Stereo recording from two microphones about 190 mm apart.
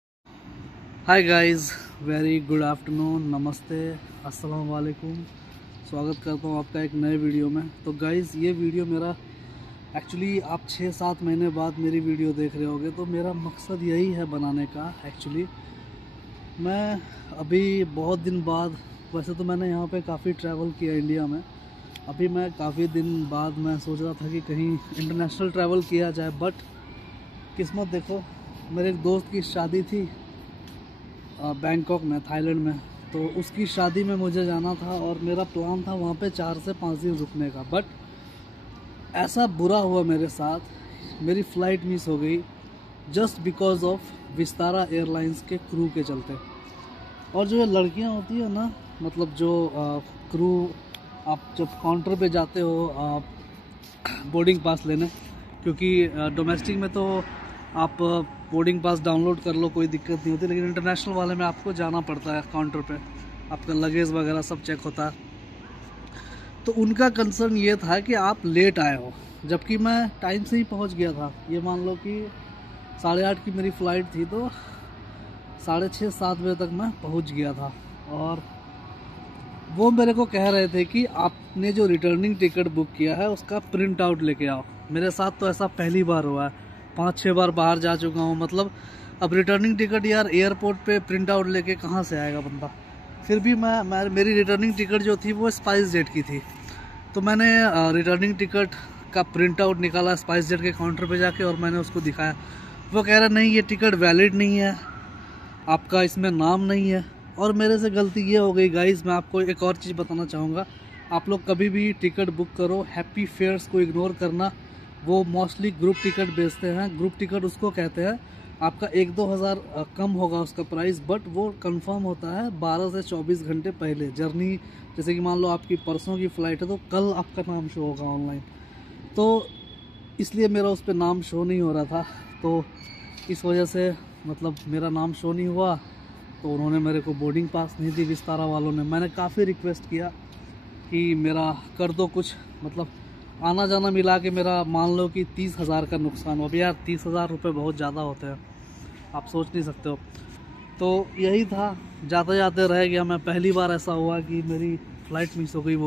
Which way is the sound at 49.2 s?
30° left (ahead or behind).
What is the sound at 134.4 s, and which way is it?
Speech, 30° left (ahead or behind).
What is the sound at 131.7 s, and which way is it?
Speech, 25° left (ahead or behind).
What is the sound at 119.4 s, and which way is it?
Speech, 30° left (ahead or behind).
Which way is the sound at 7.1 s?
25° left (ahead or behind).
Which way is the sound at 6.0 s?
20° left (ahead or behind).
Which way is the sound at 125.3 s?
30° left (ahead or behind).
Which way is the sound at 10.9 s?
30° left (ahead or behind).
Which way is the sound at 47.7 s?
45° left (ahead or behind).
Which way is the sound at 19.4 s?
20° left (ahead or behind).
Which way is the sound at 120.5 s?
5° left (ahead or behind).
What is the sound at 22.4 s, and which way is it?
Speech, 30° left (ahead or behind).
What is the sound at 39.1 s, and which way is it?
Speech, 35° left (ahead or behind).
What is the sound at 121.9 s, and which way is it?
Speech, 30° left (ahead or behind).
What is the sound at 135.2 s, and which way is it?
Speech, 10° left (ahead or behind).